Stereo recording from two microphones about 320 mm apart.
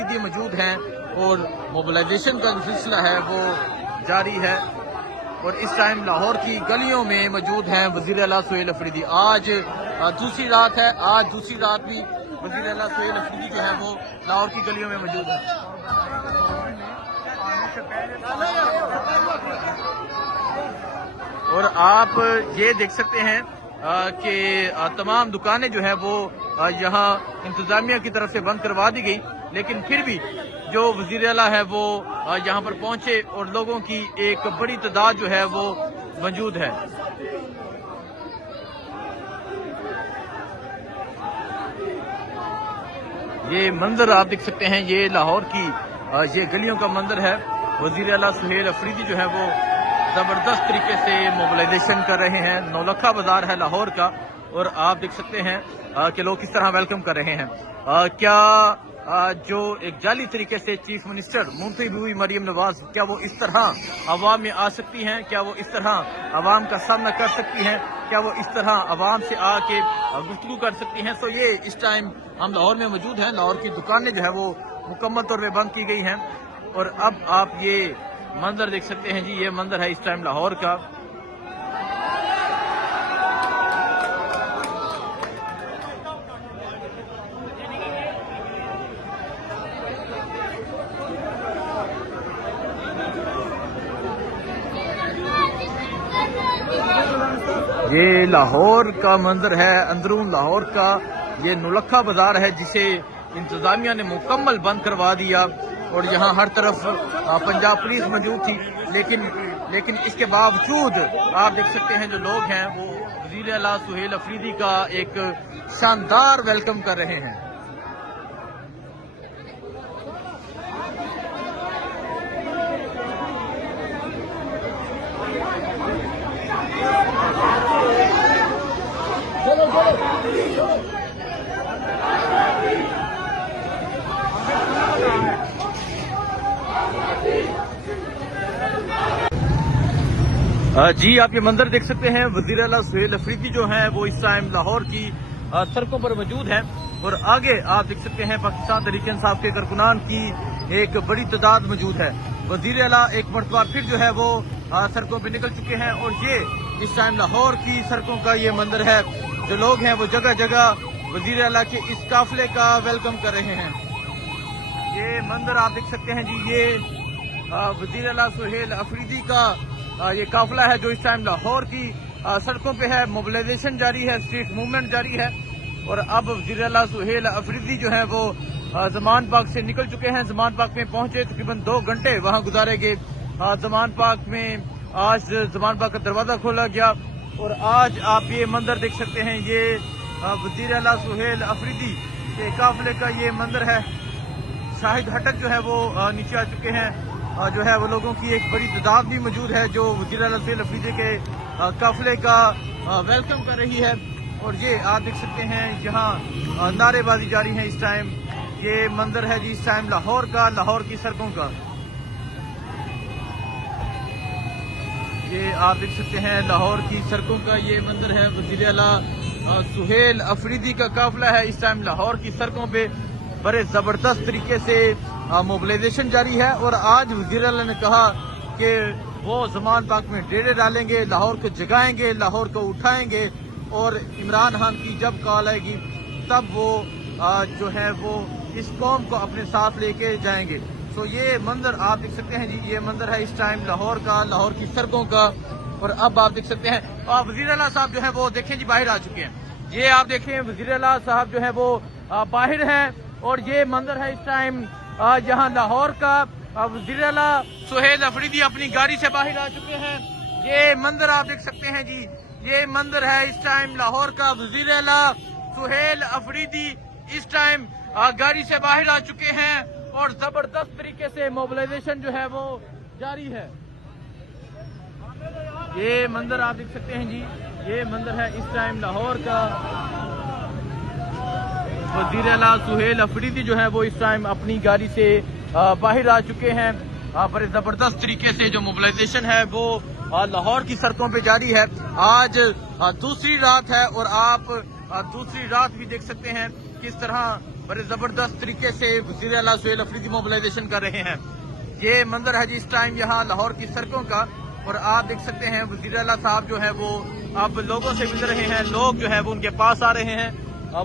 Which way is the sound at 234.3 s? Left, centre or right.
Centre.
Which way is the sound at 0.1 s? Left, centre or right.
Centre.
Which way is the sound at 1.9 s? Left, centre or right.
Centre.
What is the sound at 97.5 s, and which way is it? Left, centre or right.
A man's voice, centre.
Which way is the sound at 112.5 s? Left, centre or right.
Centre.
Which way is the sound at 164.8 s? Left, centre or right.
Centre.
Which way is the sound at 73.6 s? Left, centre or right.
Centre.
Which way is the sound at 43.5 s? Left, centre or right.
Centre.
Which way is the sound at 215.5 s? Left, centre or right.
Centre.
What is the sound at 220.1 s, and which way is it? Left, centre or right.
A man's voice, centre.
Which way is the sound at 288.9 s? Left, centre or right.
Centre.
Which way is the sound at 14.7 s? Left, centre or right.
Centre.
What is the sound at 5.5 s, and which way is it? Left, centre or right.
A man's voice, centre.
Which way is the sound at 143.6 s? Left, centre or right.
Centre.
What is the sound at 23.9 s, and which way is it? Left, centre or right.
A man's voice, centre.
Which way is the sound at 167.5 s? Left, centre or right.
Centre.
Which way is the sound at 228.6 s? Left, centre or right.
Centre.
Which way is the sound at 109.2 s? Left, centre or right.
Right.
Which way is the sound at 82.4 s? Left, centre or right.
Centre.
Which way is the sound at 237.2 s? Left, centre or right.
Centre.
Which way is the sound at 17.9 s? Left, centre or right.
Centre.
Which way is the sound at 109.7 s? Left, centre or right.
Centre.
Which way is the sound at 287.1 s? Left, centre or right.
Centre.